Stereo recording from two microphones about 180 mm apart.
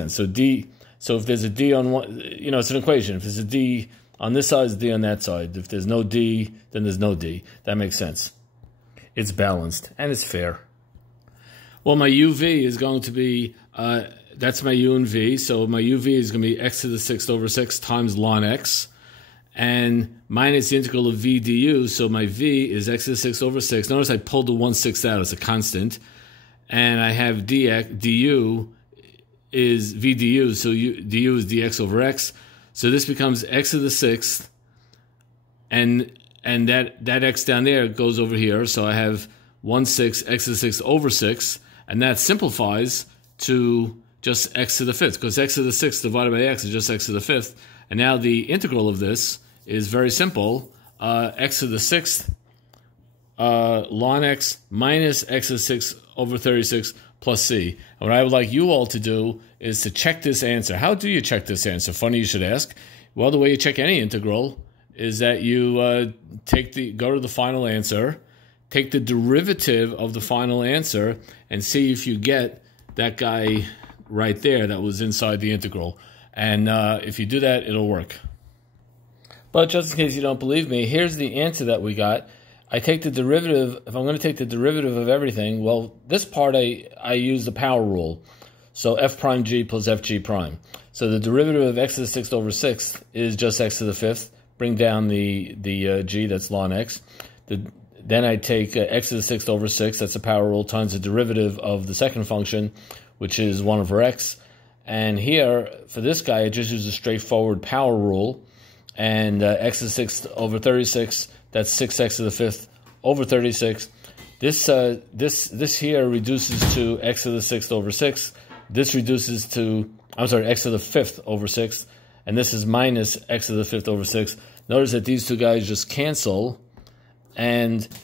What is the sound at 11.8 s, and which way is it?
Speech, 50° left (ahead or behind).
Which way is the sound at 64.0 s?
45° left (ahead or behind).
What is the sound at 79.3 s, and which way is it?
Speech, 10° left (ahead or behind).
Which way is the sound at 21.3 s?
50° left (ahead or behind).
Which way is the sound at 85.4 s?
5° left (ahead or behind).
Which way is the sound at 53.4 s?
50° left (ahead or behind).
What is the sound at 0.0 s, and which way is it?
Speech, 10° left (ahead or behind).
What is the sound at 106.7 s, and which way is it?
Speech, 5° left (ahead or behind).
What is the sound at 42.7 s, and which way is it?
Speech, 60° left (ahead or behind).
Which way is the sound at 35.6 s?
55° left (ahead or behind).